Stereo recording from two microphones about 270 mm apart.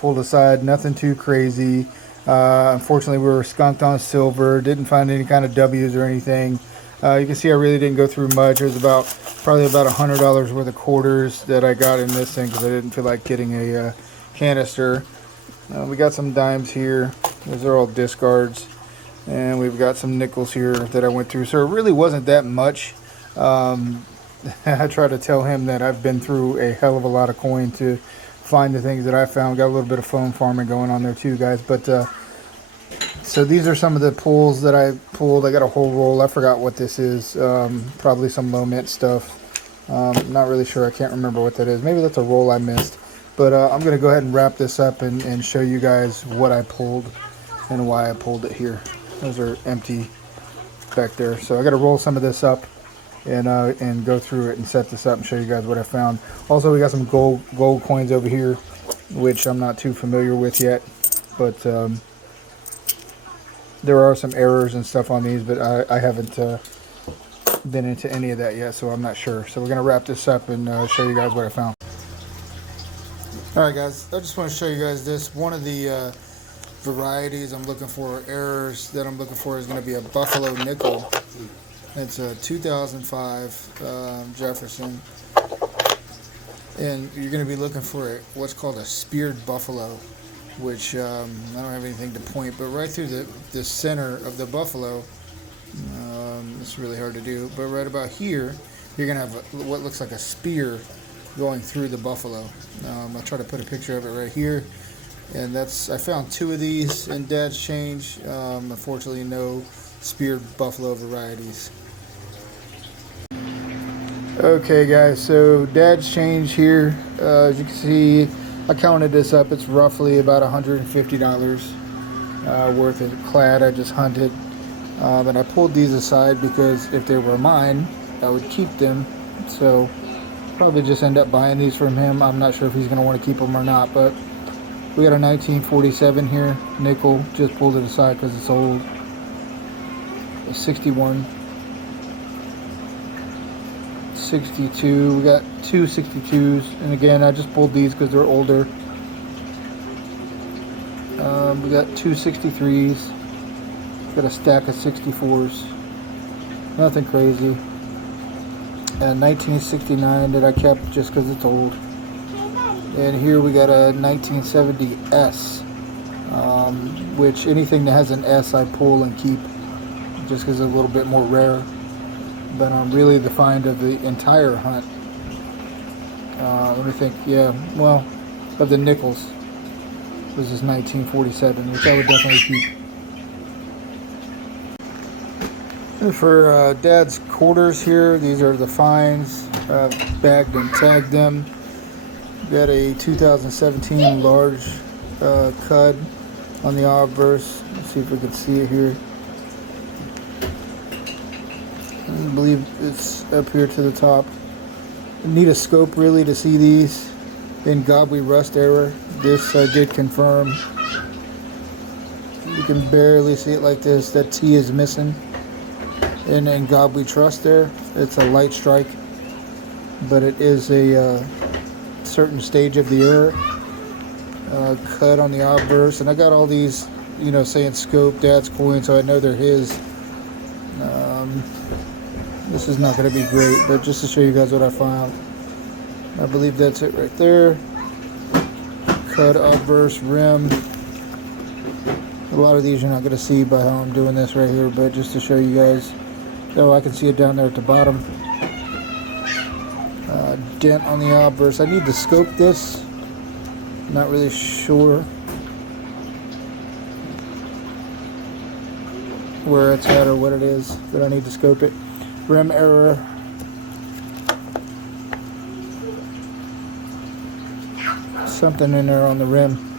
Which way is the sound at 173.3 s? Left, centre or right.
Right.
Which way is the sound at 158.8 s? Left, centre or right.
Right.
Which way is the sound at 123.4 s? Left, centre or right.
Right.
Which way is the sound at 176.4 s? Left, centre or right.
Right.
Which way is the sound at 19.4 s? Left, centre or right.
Centre.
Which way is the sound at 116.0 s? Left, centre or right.
Centre.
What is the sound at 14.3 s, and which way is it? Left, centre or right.
Speech, centre.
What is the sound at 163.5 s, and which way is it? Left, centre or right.
Speech, right.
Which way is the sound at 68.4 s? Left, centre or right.
Right.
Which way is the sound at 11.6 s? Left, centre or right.
Right.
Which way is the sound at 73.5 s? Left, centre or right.
Right.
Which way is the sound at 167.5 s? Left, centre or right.
Right.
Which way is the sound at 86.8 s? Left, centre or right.
Centre.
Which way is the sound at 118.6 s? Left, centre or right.
Right.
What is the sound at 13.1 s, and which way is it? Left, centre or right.
Speech, right.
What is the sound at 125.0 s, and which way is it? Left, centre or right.
Speech, right.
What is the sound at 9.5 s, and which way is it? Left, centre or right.
Speech, right.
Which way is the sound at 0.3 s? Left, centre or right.
Right.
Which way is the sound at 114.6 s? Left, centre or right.
Right.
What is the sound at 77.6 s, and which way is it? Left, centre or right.
Speech, right.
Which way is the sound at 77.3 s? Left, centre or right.
Right.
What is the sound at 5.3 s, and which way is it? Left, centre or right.
Speech, right.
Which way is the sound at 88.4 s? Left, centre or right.
Right.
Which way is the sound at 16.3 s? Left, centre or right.
Centre.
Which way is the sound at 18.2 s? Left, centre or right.
Right.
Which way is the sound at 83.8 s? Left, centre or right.
Right.